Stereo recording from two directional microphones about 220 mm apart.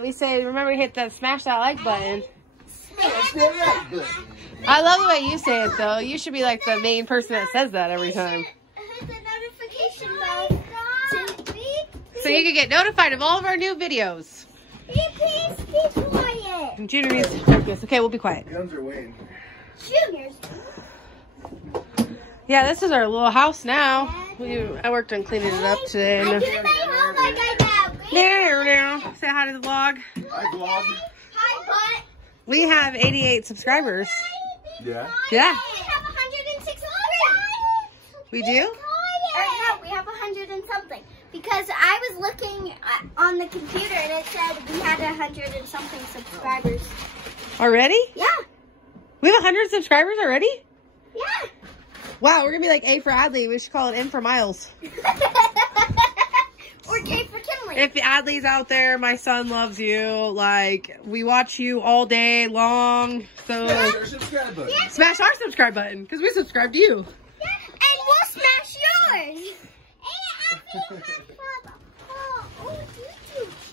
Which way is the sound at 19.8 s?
45° left (ahead or behind).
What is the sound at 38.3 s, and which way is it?
A woman's voice, 15° left (ahead or behind).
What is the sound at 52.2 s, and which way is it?
A woman's voice, 15° left (ahead or behind).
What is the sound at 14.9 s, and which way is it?
Child singing, 25° left (ahead or behind).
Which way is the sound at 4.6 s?
Centre (ahead or behind).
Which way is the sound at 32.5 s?
15° left (ahead or behind).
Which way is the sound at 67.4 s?
35° left (ahead or behind).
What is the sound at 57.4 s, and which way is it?
Speech, 10° left (ahead or behind).